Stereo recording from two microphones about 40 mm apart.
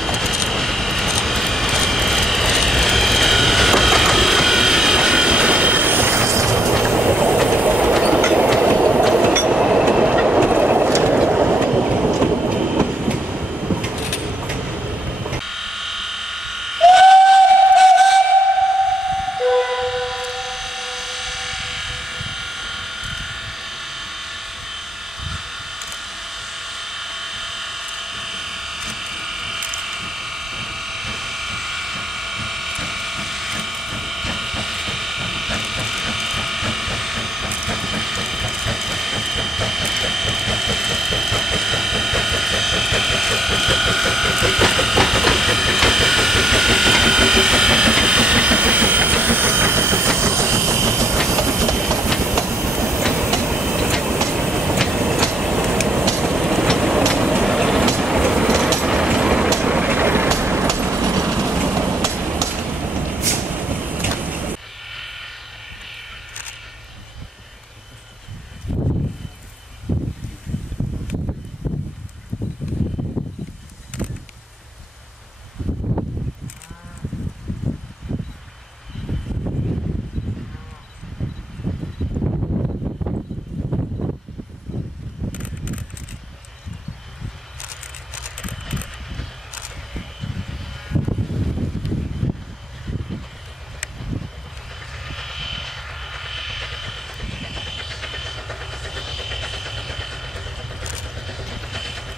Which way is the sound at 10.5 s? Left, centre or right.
Right.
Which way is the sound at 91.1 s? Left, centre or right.
Centre.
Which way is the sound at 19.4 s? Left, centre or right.
Centre.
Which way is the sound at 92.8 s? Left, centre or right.
Centre.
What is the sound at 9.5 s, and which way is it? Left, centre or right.
Train, right.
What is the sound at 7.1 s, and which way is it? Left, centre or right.
Train, right.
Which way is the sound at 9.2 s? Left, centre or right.
Right.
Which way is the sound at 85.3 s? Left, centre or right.
Left.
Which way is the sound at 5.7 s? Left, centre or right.
Right.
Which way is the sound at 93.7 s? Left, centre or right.
Centre.